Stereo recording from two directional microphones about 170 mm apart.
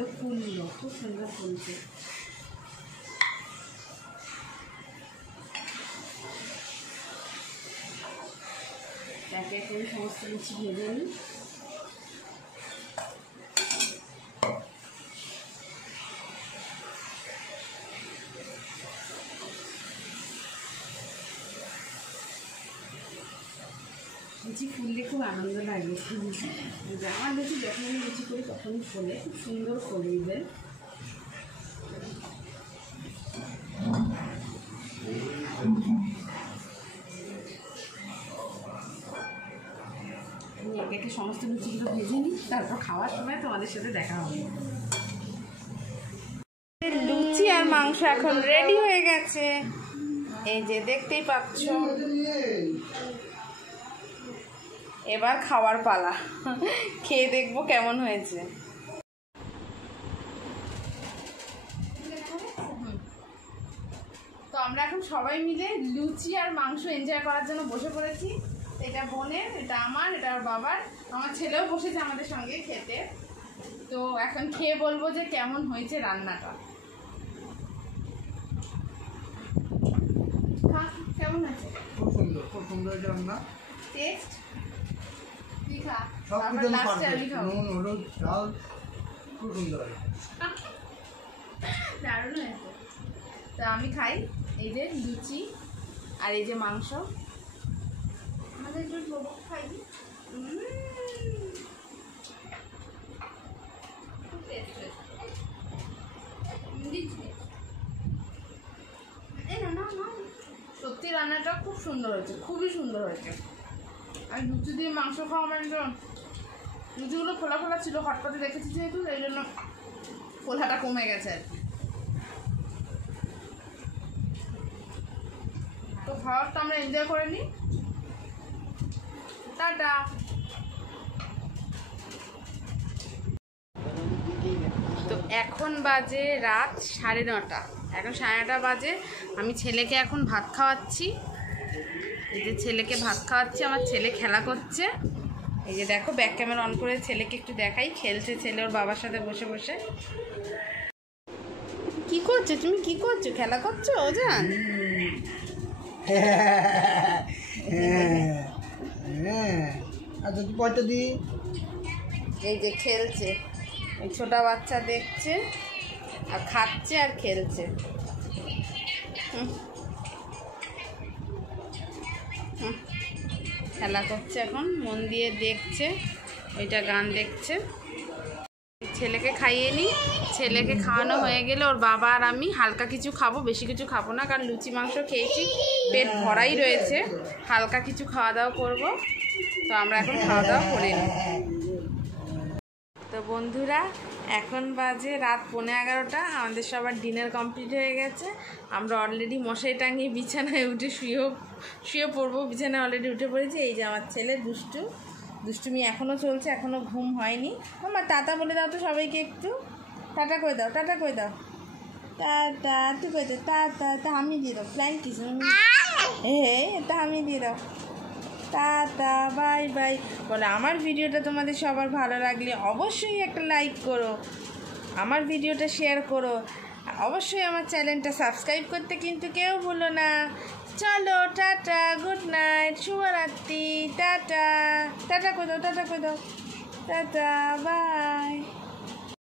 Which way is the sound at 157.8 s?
60° left (ahead or behind).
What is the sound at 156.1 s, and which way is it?
Speech, 55° left (ahead or behind).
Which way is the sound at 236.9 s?
10° right (ahead or behind).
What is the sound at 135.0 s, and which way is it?
A woman's voice, centre (ahead or behind).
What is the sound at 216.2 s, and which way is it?
A woman's voice, 20° right (ahead or behind).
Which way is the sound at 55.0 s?
10° left (ahead or behind).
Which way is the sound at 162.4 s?
20° right (ahead or behind).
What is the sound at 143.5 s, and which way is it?
A woman's voice, 10° right (ahead or behind).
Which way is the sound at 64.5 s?
20° left (ahead or behind).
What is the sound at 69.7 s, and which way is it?
A woman's voice, 20° left (ahead or behind).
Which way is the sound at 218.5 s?
15° right (ahead or behind).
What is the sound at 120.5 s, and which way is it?
A woman's voice, 20° left (ahead or behind).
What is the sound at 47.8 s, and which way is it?
A woman's voice, 10° left (ahead or behind).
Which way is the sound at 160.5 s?
45° left (ahead or behind).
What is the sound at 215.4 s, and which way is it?
Babbling, centre (ahead or behind).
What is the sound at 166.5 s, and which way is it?
A woman's voice, 10° right (ahead or behind).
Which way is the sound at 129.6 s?
15° left (ahead or behind).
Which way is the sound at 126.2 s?
15° left (ahead or behind).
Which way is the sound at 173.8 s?
5° right (ahead or behind).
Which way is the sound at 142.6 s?
Centre (ahead or behind).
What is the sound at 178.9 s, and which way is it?
A woman's voice, 5° right (ahead or behind).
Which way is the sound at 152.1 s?
5° right (ahead or behind).